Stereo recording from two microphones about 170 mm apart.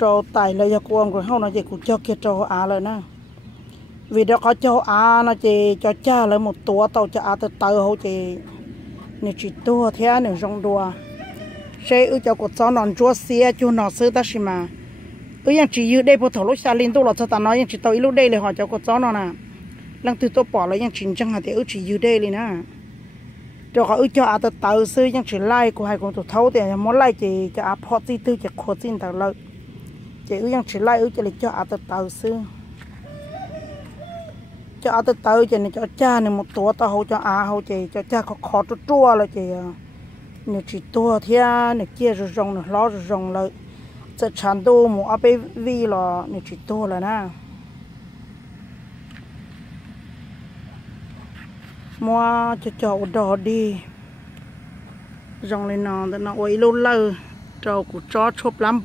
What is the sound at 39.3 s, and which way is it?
A woman's voice, 15° left (ahead or behind).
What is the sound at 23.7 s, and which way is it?
Speech, 10° left (ahead or behind).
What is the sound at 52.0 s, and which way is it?
A woman's voice, 10° left (ahead or behind).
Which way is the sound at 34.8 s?
10° left (ahead or behind).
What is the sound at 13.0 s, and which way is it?
Speech, centre (ahead or behind).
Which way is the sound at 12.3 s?
5° left (ahead or behind).